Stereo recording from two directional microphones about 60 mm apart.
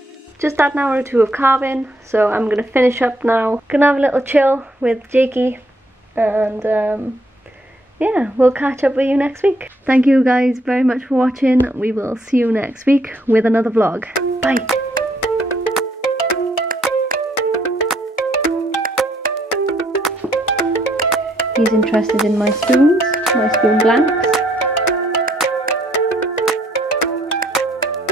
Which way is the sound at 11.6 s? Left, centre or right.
Right.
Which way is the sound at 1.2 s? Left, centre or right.
Right.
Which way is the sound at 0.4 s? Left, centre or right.
Right.